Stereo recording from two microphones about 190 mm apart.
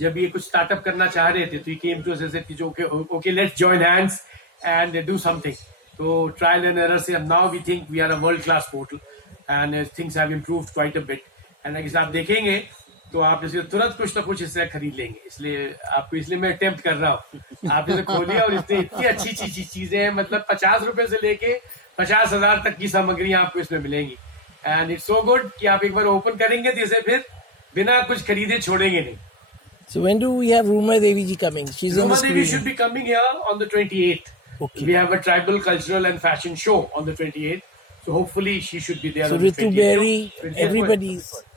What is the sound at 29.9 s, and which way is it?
Speech, 25° left (ahead or behind).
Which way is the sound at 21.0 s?
55° right (ahead or behind).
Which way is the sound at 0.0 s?
55° right (ahead or behind).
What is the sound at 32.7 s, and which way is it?
Speech, 60° right (ahead or behind).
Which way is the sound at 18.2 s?
55° right (ahead or behind).